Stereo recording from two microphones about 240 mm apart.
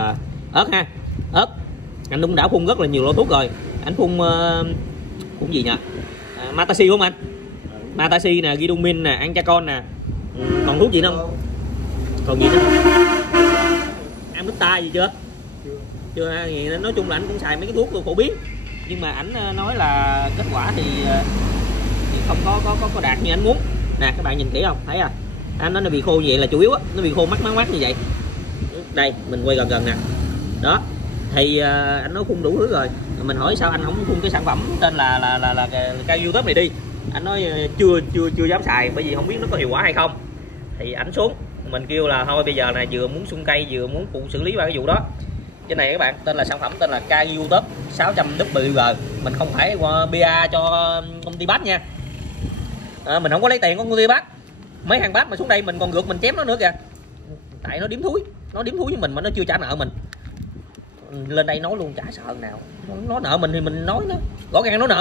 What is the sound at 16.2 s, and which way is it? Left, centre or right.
Speech, centre.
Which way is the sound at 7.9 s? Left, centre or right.
Centre.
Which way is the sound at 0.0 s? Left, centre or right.
Centre.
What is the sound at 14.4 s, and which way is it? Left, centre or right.
Speech, centre.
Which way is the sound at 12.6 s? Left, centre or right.
Centre.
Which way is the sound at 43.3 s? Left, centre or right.
Centre.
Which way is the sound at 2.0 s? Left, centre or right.
Centre.